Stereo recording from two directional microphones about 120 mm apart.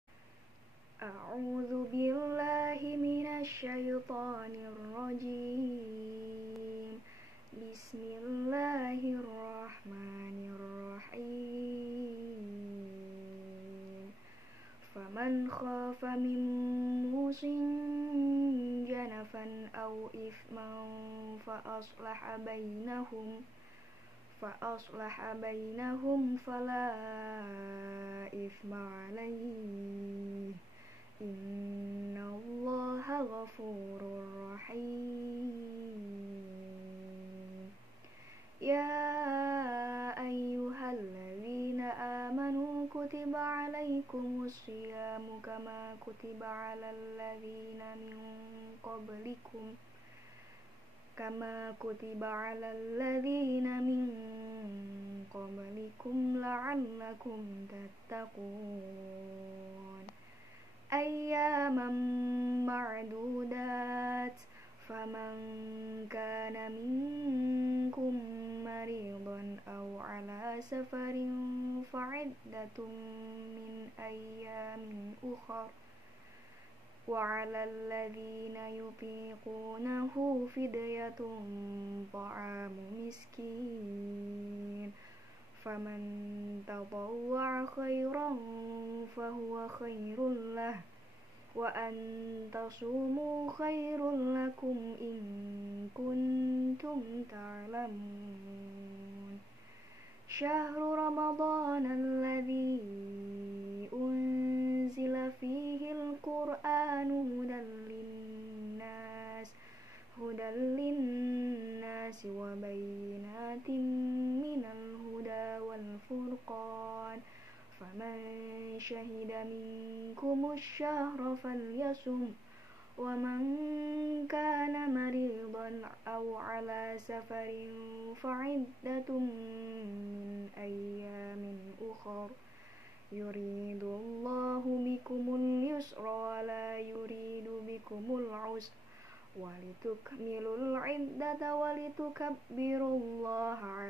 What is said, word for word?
أعوذ بالله من الشيطان الرجيم بسم الله الرحمن الرحيم فمن خاف من موص جنفا أو إثما فأصلح بينهم فأصلح بينهم فلا إثم عليه إن الله غفور رحيم يا أيها الذين آمنوا كتب عليكم الصيام كما كتب على الذين من قبلكم كما كتب على الذين من قبلكم لعلكم تتقون أياما معدودات فمن كان منكم مريضا أو على سفر فعدة من أيام أخر وعلى الذين يطيقونه فدية طعام مسكين فمن تطوع خيرا فهو خير له وأن تصوموا خير لكم إن كنتم تعلمون شهر رمضان الذي أنزل فيه القرآن هدى للناس هدى للناس وبينات من الهدى والفرقان فمن شهد منكم الشهر فليصم ومن كان مريضا أو على سفر فعدة من أيام أخر يريد الله بكم اليسر ولا يريد بكم العسر ولتكملوا العدة ولتكبروا الله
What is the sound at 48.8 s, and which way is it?
Speech, 20° right (ahead or behind).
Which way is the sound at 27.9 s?
20° right (ahead or behind).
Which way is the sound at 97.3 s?
15° right (ahead or behind).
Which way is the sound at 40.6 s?
20° right (ahead or behind).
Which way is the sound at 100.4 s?
25° right (ahead or behind).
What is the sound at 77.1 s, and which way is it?
Child singing, 20° right (ahead or behind).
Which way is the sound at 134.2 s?
25° right (ahead or behind).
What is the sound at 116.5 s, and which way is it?
Mantra, 20° right (ahead or behind).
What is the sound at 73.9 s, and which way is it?
Child singing, 20° right (ahead or behind).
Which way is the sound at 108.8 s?
20° right (ahead or behind).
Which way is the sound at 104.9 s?
25° right (ahead or behind).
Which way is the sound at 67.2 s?
30° right (ahead or behind).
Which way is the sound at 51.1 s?
20° right (ahead or behind).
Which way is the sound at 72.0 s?
20° right (ahead or behind).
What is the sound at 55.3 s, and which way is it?
Speech, 25° right (ahead or behind).